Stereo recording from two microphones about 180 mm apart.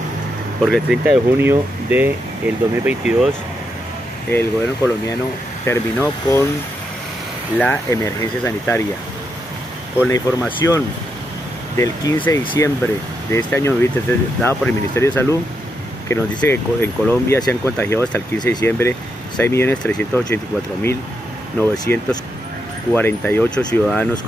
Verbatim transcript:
porque el treinta de junio del dos mil veintidós el gobierno colombiano terminó con la emergencia sanitaria. Con la información del quince de diciembre de este año dada por el Ministerio de Salud, que nos dice que en Colombia se han contagiado hasta el quince de diciembre seis millones trescientos ochenta y cuatro mil novecientos cuarenta y ocho ciudadanos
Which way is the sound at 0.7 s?
Centre (ahead or behind).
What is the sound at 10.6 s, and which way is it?
Speech, 20° left (ahead or behind).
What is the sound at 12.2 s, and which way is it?
Speech, 15° left (ahead or behind).